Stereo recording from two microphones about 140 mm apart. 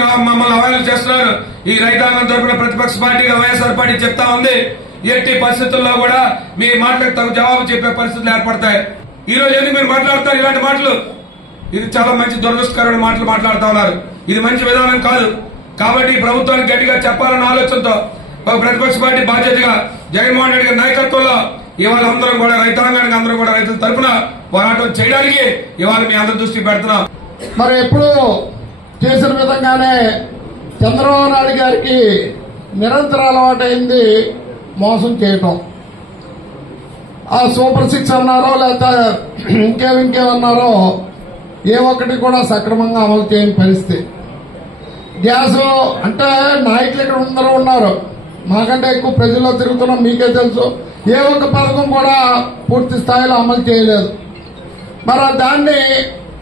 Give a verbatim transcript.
మమ్మల్ని అవాయిల్ చేస్తున్నారు. ఈ రైతాంగం తరపున ప్రతిపక్ష పార్టీగా వైఎస్ఆర్ పార్టీ చెప్తా ఉంది, ఎట్టి పరిస్థితుల్లో కూడా మీ మాటలకు తగు జవాబు చెప్పే పరిస్థితులు ఏర్పడతాయి. ఈ రోజు ఎందుకు మీరు మాట్లాడతారు ఇలాంటి మాటలు? ఇది చాలా మంచి దురదృష్టకరమైన మాటలు మాట్లాడుతా ఉన్నారు. ఇది మంచి విధానం కాదు. కాబట్టి ప్రభుత్వానికి గట్టిగా చెప్పాలన్న ఆలోచనతో ఒక ప్రతిపక్ష పార్టీ బాధ్యతగా జగన్మోహన్ రెడ్డి గారి నాయకత్వంలో ఇవాళ అందరం కూడా రైతాంగానికి అందరూ కూడా రైతుల తరఫున పోరాటం చేయడానికి ఇవాళ మీ అందరి దృష్టి పెడుతున్నాం. మరి ఎప్పుడు చేసిన విధంగానే చంద్రబాబు నాయుడు గారికి నిరంతర అలవాటైంది మోసం చేయటం. ఆ సూపర్ సిక్స్ అన్నారో లేకపోతే ఇంకేం ఇంకేమన్నారో ఏ ఒక్కటి కూడా సక్రమంగా అమలు చేయని పరిస్థితి. గ్యాస్ అంటే నాయకులు ఇక్కడ అందరూ ఉన్నారు, మాకంటే ఎక్కువ ప్రజల్లో తిరుగుతున్నాం, మీకే తెలుసు. ఏ ఒక్క పథకం కూడా పూర్తి స్థాయిలో అమలు చేయలేదు. మరి దాన్ని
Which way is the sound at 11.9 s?
25° left (ahead or behind).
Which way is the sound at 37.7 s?
25° left (ahead or behind).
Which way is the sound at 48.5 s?
20° left (ahead or behind).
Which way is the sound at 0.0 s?
25° left (ahead or behind).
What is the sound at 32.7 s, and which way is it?
A man's voice, 20° left (ahead or behind).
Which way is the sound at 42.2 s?
15° left (ahead or behind).